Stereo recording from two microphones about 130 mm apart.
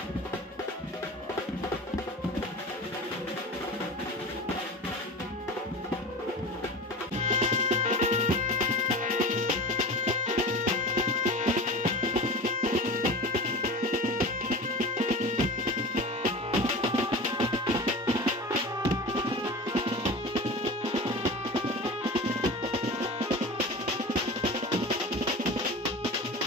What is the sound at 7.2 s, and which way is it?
Music, 60° right (ahead or behind).